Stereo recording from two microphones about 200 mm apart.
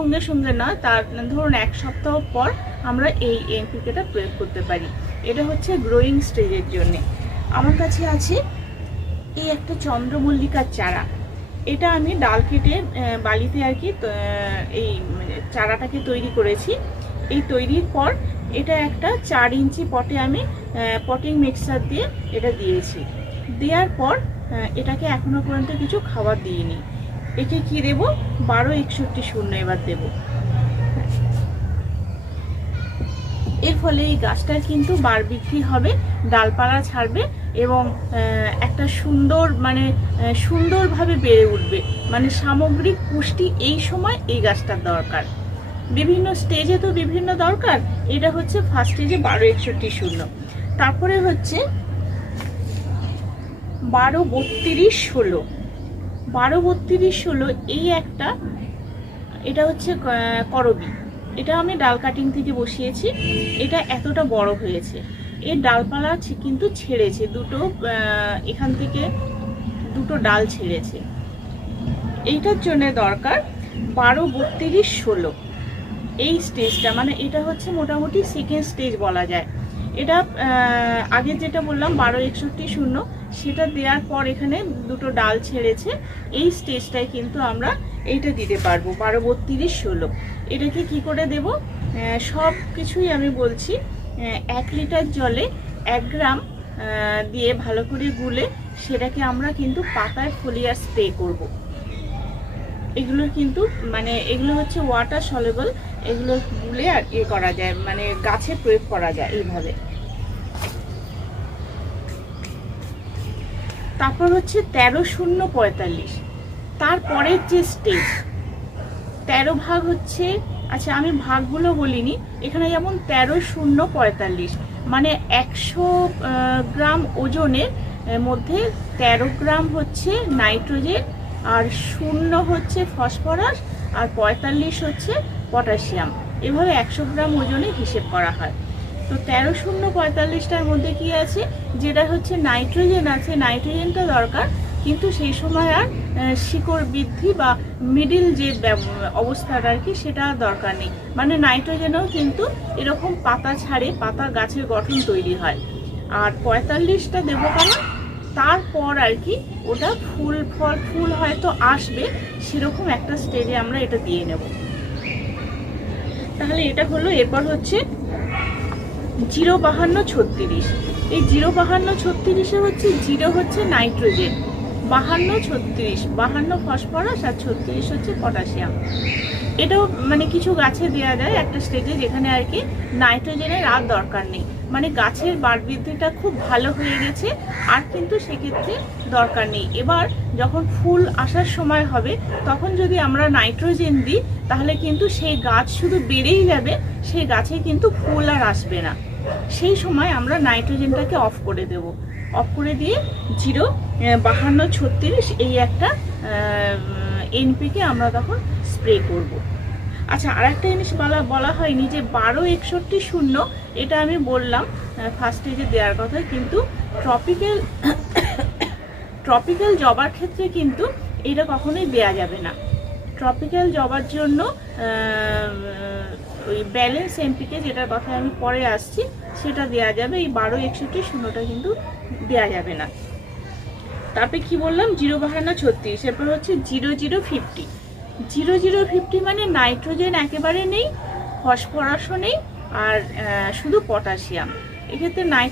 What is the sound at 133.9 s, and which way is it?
A woman's voice, 5° left (ahead or behind).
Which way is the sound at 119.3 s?
5° left (ahead or behind).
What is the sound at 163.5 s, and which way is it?
A woman's voice, 5° left (ahead or behind).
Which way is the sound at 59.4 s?
5° left (ahead or behind).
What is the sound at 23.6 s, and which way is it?
Speech, 10° left (ahead or behind).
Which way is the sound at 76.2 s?
5° left (ahead or behind).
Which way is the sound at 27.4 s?
5° left (ahead or behind).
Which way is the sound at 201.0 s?
5° left (ahead or behind).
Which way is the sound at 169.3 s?
5° left (ahead or behind).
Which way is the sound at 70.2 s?
5° left (ahead or behind).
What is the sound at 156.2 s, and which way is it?
A woman's voice, 5° left (ahead or behind).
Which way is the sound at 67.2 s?
5° left (ahead or behind).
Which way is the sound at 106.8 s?
5° left (ahead or behind).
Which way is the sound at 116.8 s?
5° left (ahead or behind).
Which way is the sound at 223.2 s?
5° left (ahead or behind).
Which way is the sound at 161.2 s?
5° left (ahead or behind).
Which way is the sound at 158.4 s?
5° left (ahead or behind).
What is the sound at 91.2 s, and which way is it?
Speech, 5° left (ahead or behind).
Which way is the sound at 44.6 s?
10° left (ahead or behind).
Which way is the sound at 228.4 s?
5° left (ahead or behind).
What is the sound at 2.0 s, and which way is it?
A woman's voice, 10° left (ahead or behind).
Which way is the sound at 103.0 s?
5° left (ahead or behind).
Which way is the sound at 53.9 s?
10° left (ahead or behind).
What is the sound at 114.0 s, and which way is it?
A woman's voice, 5° left (ahead or behind).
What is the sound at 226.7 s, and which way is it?
A woman's voice, 5° left (ahead or behind).